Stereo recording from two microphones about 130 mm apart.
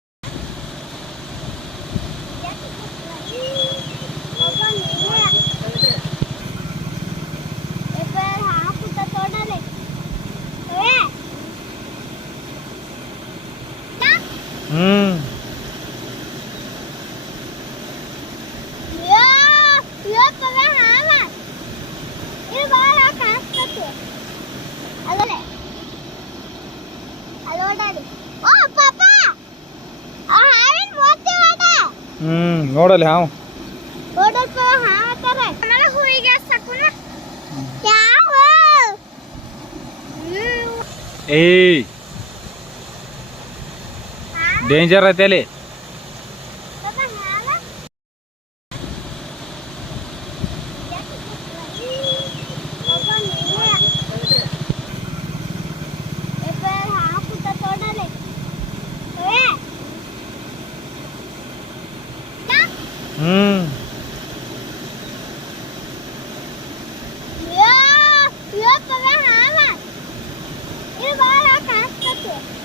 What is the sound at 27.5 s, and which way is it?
Vehicle, 40° right (ahead or behind).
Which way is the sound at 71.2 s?
45° left (ahead or behind).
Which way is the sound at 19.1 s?
45° left (ahead or behind).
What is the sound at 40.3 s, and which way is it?
Cat, 90° right.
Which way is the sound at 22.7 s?
45° left (ahead or behind).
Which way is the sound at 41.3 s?
5° right (ahead or behind).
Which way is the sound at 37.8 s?
45° right (ahead or behind).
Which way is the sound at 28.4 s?
30° right (ahead or behind).